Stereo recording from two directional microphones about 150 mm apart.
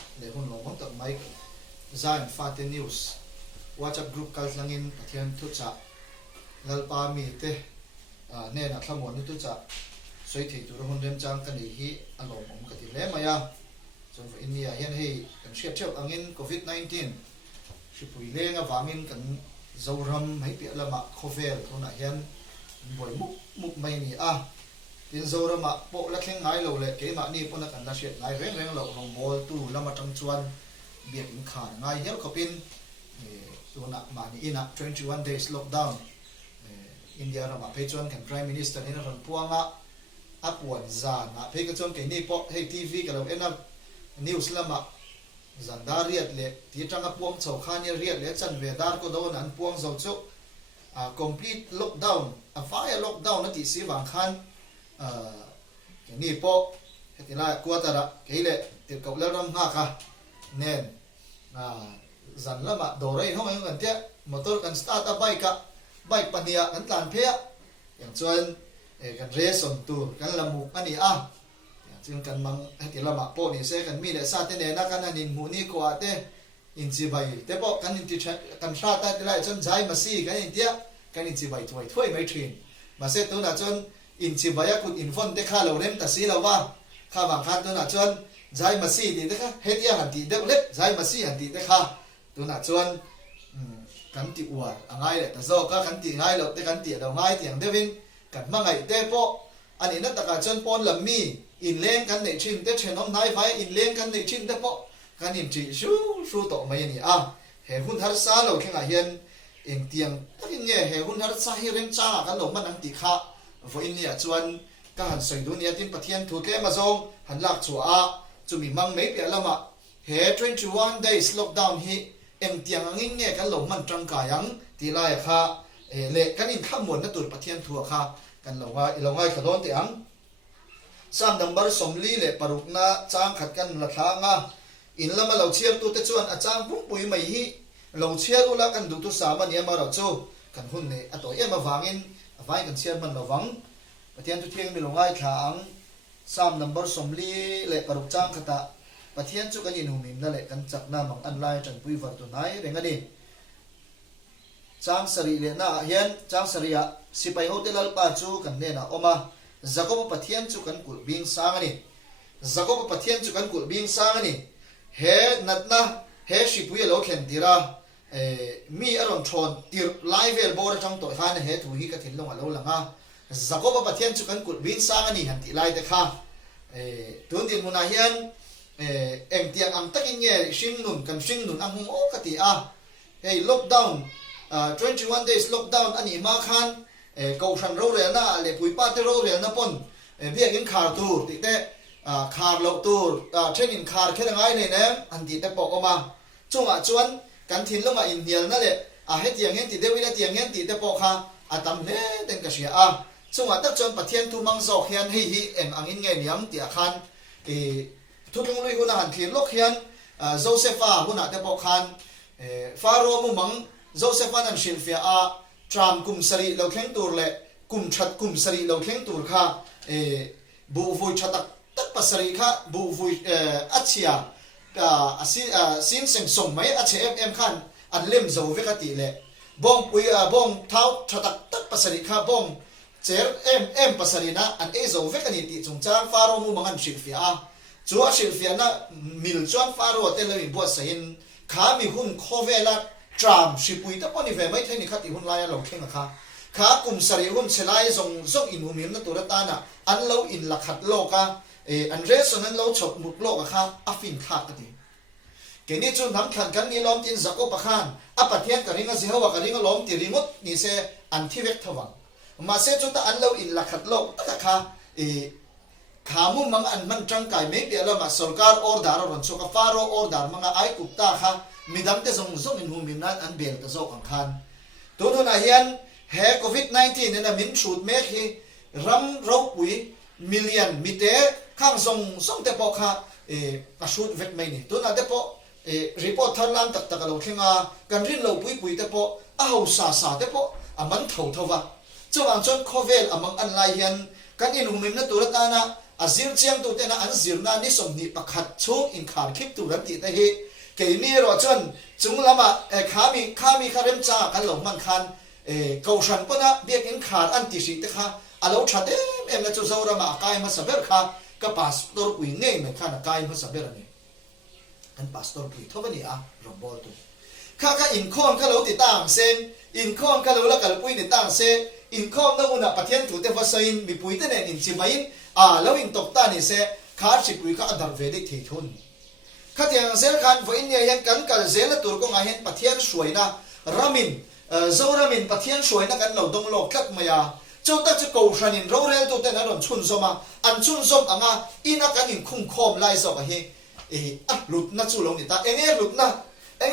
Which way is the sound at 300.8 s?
25° left (ahead or behind).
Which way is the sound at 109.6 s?
25° left (ahead or behind).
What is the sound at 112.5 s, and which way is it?
A man's voice, 25° left (ahead or behind).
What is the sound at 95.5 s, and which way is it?
A man's voice, 25° left (ahead or behind).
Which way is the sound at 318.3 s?
25° left (ahead or behind).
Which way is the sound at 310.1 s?
25° left (ahead or behind).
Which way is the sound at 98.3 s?
25° left (ahead or behind).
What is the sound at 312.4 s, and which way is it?
Speech, 25° left (ahead or behind).